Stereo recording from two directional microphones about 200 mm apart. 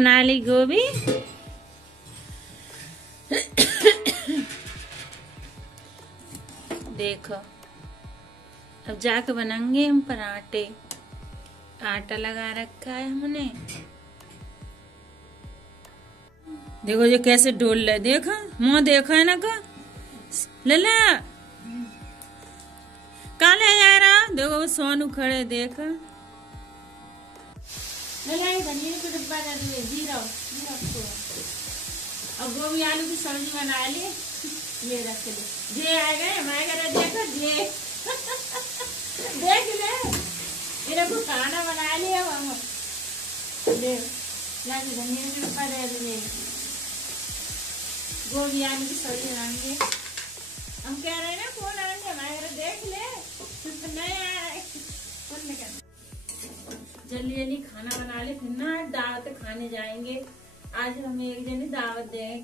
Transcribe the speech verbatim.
बना ली गोभी। देखो अब जाके बनाएंगे हम पराठे। आटा लगा रखा है हमने। देखो ये कैसे डोल रहा है, देखा मुँह देखा है ना का लला कहाँ ले जा रहा। देखो वो सोनू खड़े देखा। धनिया का डब्बा डाल दिए, जीरा जीरा। अब गोभी आलू की सब्जी बना ली, ये रख दे। जे आएगा मैं कह रहा देखो जे देख ले मेरे को खाना बना लिया हम। देख लाके धनिया का डब्बा डाल दिए, गोभी आलू की सब्जी बनाएंगे। हम कह रहे हैं ना कौन आएंगे, मैं कह रहा देख ले नहीं आए कौन नहीं कर। जल्दी जल्दी खाना बना ले, फिर ना दावत खाने जाएंगे। आज हम एक जने दावत देंगे।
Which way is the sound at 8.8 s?
Centre (ahead or behind).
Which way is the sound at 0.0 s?
Centre (ahead or behind).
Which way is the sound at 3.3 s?
10° left (ahead or behind).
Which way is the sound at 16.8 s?
5° right (ahead or behind).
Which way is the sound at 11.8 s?
Centre (ahead or behind).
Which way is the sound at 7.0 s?
5° right (ahead or behind).